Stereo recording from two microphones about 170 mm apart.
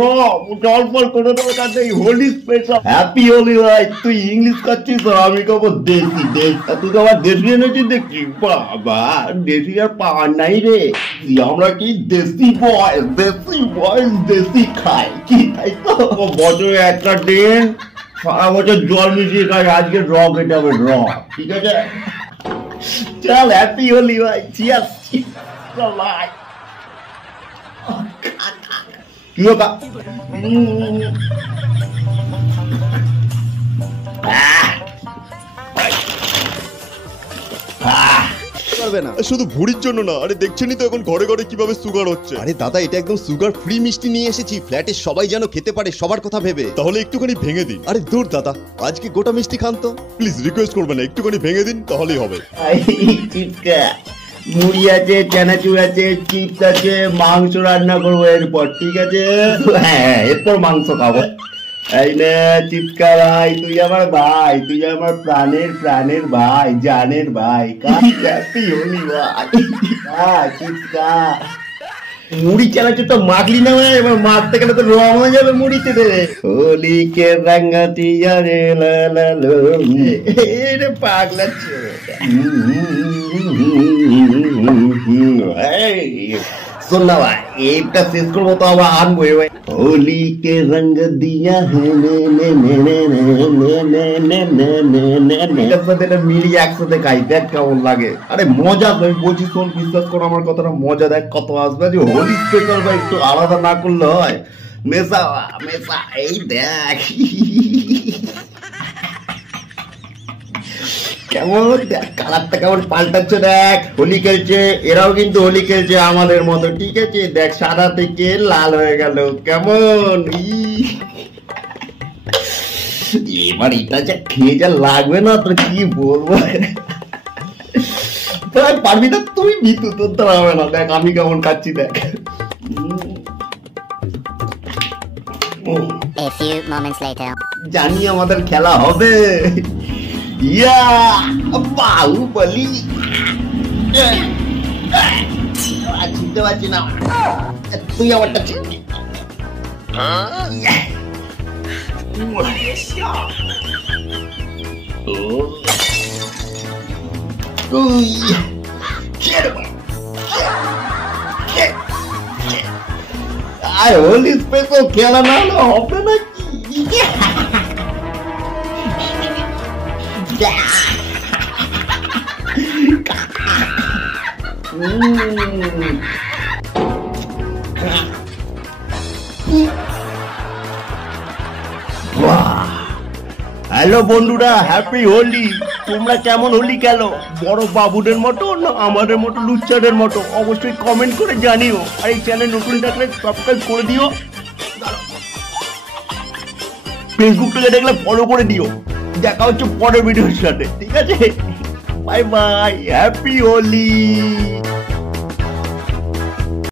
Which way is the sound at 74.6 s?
20° left (ahead or behind).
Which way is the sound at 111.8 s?
15° left (ahead or behind).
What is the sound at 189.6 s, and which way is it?
Speech, 20° left (ahead or behind).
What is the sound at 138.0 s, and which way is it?
Speech, 20° left (ahead or behind).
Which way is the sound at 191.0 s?
10° left (ahead or behind).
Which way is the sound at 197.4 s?
Centre (ahead or behind).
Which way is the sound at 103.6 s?
10° left (ahead or behind).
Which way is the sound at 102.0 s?
Centre (ahead or behind).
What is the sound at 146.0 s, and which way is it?
Speech, 20° left (ahead or behind).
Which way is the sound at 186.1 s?
15° left (ahead or behind).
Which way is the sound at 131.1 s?
15° left (ahead or behind).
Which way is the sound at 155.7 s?
Centre (ahead or behind).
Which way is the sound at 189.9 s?
5° left (ahead or behind).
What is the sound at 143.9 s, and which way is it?
Speech, 20° left (ahead or behind).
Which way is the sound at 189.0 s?
5° left (ahead or behind).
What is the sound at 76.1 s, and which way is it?
Mantra, 15° left (ahead or behind).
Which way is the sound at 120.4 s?
45° right (ahead or behind).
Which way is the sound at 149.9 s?
Centre (ahead or behind).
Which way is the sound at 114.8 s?
15° left (ahead or behind).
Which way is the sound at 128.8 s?
20° left (ahead or behind).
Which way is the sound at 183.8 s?
15° left (ahead or behind).